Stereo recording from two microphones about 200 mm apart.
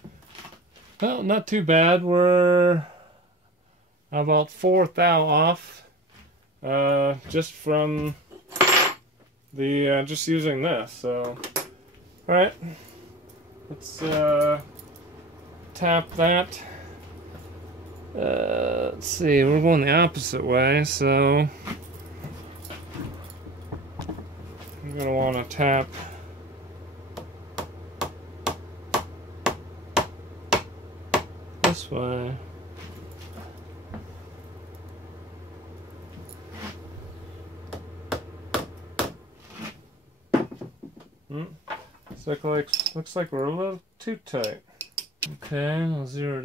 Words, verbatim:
Well, not too bad. We're about four thou off uh, just from the uh, just using this. So, all right, let's uh, tap that. Uh, let's see, we're going the opposite way, so I'm gonna want to tap. This way. Hmm. Looks like looks like we're a little too tight. Okay, I'll zero it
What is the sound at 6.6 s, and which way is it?
Speech, 45° right (ahead or behind).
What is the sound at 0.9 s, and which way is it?
Speech, 45° right (ahead or behind).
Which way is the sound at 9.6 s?
35° right (ahead or behind).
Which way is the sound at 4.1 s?
45° right (ahead or behind).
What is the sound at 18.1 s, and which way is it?
Speech, 40° right (ahead or behind).